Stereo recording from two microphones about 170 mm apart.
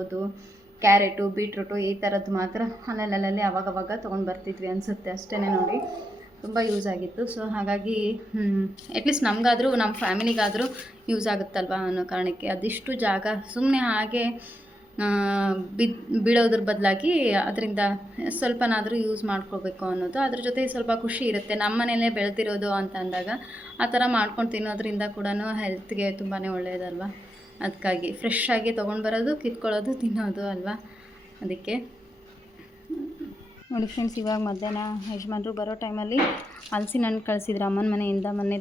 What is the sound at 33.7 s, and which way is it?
A woman's voice, 20° left (ahead or behind).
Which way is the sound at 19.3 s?
5° right (ahead or behind).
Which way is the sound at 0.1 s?
15° right (ahead or behind).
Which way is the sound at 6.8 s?
10° right (ahead or behind).